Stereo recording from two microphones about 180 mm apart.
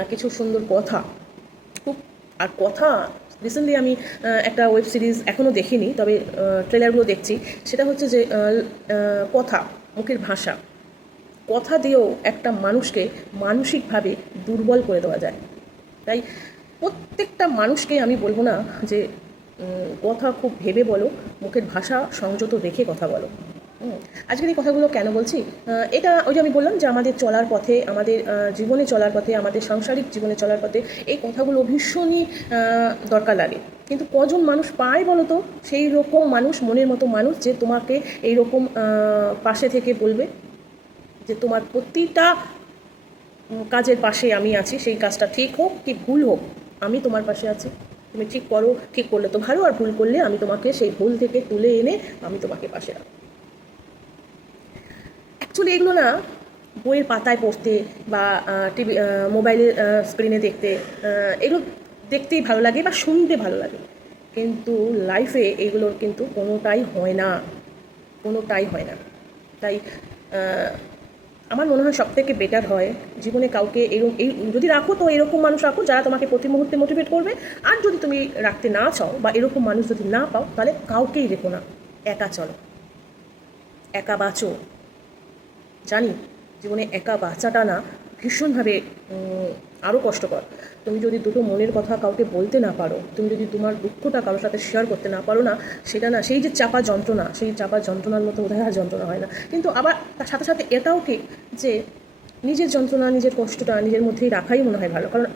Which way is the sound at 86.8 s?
15° left (ahead or behind).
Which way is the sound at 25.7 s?
20° left (ahead or behind).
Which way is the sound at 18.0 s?
15° left (ahead or behind).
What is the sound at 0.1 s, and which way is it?
Speech, 20° left (ahead or behind).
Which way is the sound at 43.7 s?
15° left (ahead or behind).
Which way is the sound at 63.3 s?
15° left (ahead or behind).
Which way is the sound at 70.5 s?
15° left (ahead or behind).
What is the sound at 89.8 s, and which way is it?
Speech, 20° left (ahead or behind).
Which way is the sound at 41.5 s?
15° left (ahead or behind).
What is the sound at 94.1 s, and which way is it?
A woman's voice, 15° left (ahead or behind).